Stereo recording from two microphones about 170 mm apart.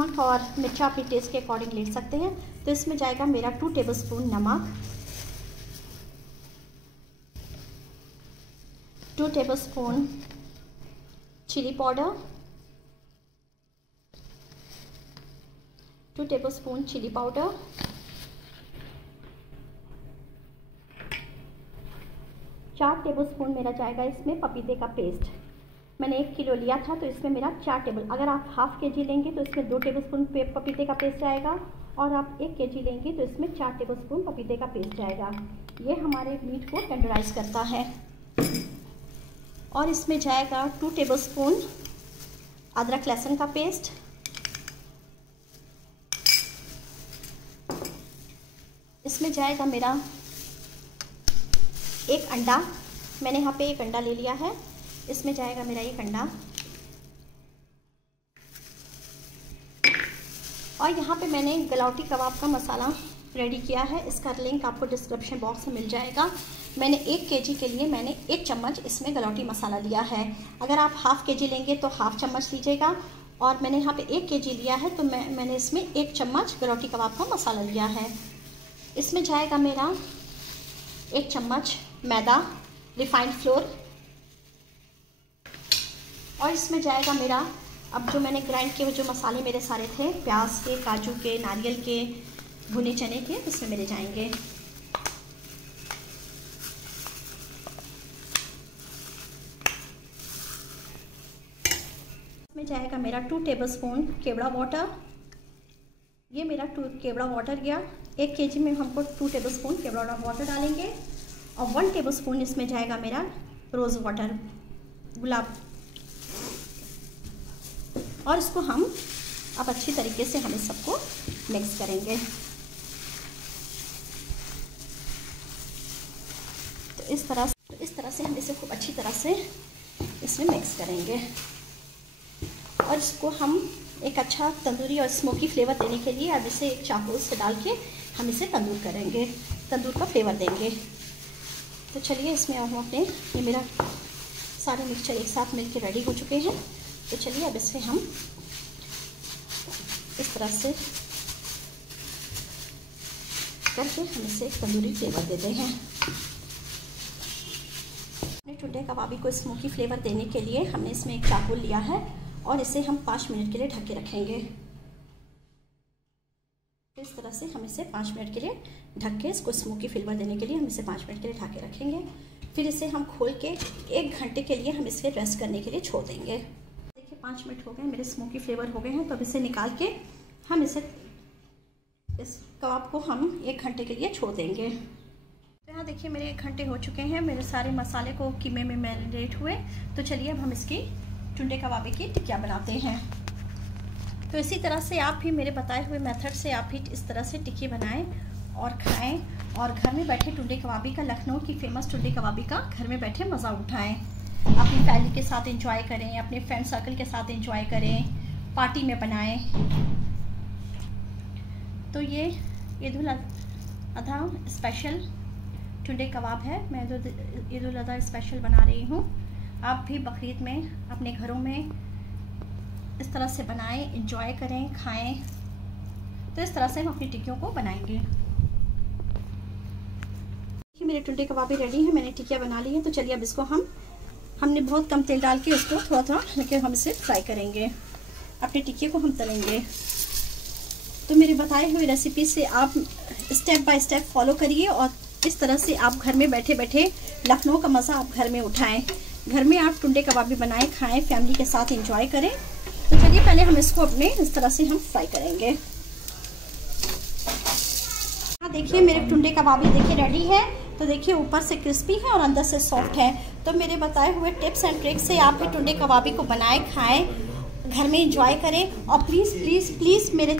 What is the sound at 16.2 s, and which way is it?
A woman's voice, 25° right (ahead or behind).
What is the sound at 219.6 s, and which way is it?
A woman's voice, 10° left (ahead or behind).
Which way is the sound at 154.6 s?
25° right (ahead or behind).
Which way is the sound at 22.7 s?
35° right (ahead or behind).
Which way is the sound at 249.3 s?
30° right (ahead or behind).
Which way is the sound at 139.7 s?
20° right (ahead or behind).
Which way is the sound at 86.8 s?
20° right (ahead or behind).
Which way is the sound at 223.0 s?
15° left (ahead or behind).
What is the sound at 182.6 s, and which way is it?
A woman's voice, 30° right (ahead or behind).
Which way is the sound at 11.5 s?
15° right (ahead or behind).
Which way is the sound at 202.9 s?
10° left (ahead or behind).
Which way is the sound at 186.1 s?
5° left (ahead or behind).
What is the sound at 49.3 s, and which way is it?
Speech, 5° left (ahead or behind).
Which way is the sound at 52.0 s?
10° right (ahead or behind).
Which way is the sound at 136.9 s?
30° right (ahead or behind).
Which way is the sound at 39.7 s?
10° right (ahead or behind).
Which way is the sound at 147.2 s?
35° right (ahead or behind).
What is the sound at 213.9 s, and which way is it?
A woman's voice, 5° left (ahead or behind).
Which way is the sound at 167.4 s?
30° right (ahead or behind).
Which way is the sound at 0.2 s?
15° right (ahead or behind).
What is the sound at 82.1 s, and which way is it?
A woman's voice, 30° right (ahead or behind).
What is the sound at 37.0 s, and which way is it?
Speech, 20° right (ahead or behind).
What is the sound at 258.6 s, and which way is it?
A child's voice, 30° right (ahead or behind).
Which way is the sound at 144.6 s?
25° right (ahead or behind).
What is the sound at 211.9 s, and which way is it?
A woman's voice, 5° left (ahead or behind).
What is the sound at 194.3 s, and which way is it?
A woman's voice, centre (ahead or behind).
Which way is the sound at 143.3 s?
15° right (ahead or behind).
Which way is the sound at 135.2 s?
20° right (ahead or behind).